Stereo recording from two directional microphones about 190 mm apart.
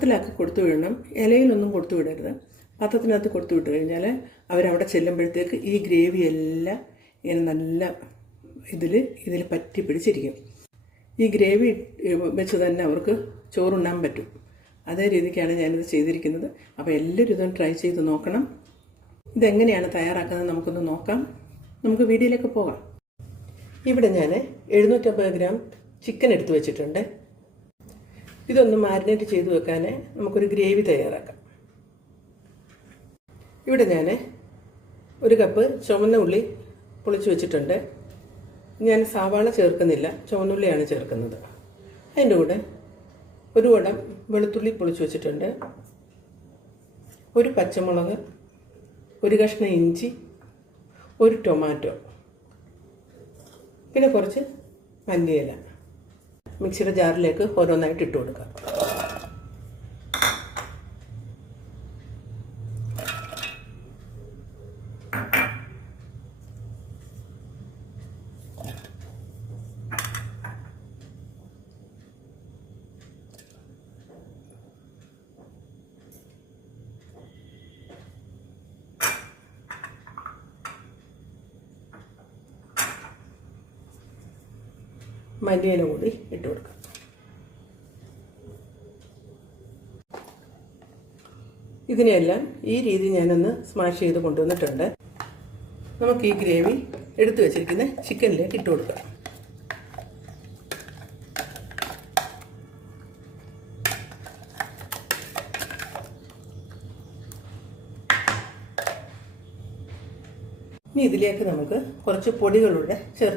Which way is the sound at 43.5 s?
35° left (ahead or behind).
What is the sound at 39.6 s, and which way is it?
Speech, 35° left (ahead or behind).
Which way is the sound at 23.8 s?
35° left (ahead or behind).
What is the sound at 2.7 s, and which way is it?
Speech, 50° left (ahead or behind).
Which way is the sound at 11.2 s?
50° left (ahead or behind).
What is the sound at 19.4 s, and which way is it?
Speech, 50° left (ahead or behind).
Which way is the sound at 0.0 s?
45° left (ahead or behind).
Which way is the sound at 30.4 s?
35° left (ahead or behind).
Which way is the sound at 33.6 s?
45° left (ahead or behind).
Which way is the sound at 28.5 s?
35° left (ahead or behind).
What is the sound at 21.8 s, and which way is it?
Speech, 45° left (ahead or behind).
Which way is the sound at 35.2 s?
35° left (ahead or behind).